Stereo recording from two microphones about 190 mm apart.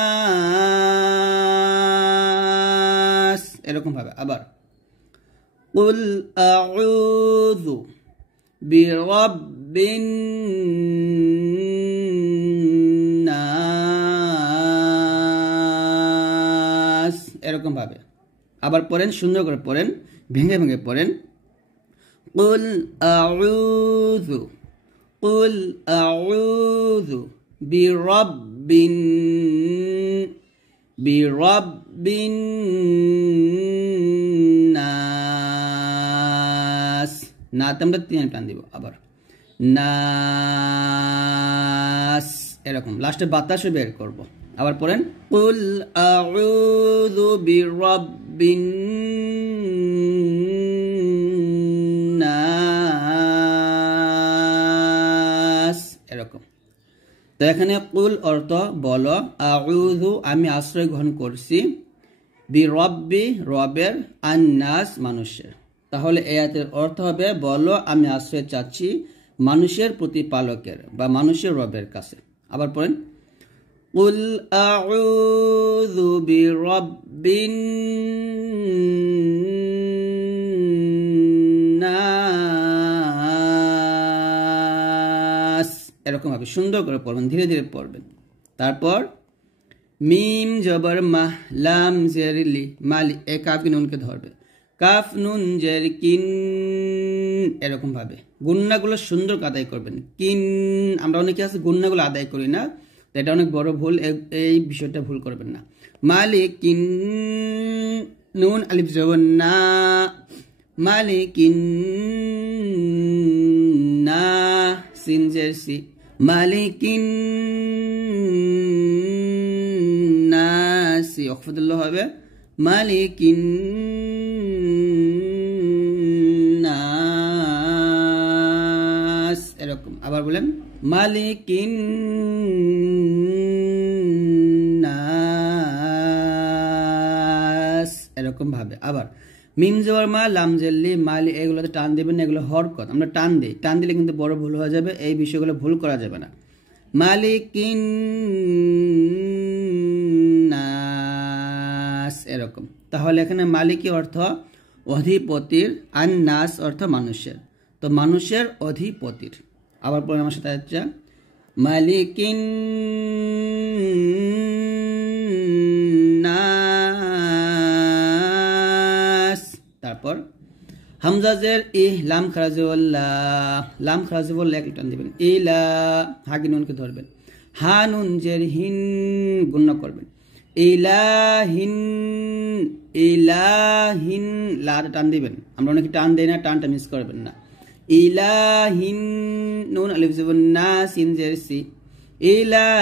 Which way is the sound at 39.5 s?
40° right (ahead or behind).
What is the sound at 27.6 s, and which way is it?
Speech, 35° right (ahead or behind).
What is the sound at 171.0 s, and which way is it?
A man's voice, 35° right (ahead or behind).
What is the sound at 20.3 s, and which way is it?
Speech, 45° right (ahead or behind).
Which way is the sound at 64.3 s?
35° right (ahead or behind).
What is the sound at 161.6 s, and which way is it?
Mantra, 35° right (ahead or behind).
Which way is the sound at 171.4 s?
35° right (ahead or behind).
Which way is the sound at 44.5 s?
40° right (ahead or behind).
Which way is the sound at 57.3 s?
40° right (ahead or behind).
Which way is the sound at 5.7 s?
40° right (ahead or behind).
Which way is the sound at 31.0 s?
35° right (ahead or behind).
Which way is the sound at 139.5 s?
40° right (ahead or behind).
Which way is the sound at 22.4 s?
45° right (ahead or behind).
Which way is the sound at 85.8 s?
35° right (ahead or behind).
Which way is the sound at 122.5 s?
40° right (ahead or behind).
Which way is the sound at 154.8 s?
45° right (ahead or behind).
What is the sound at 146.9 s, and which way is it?
Mantra, 45° right (ahead or behind).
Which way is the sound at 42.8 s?
40° right (ahead or behind).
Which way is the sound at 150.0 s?
45° right (ahead or behind).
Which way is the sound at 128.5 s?
35° right (ahead or behind).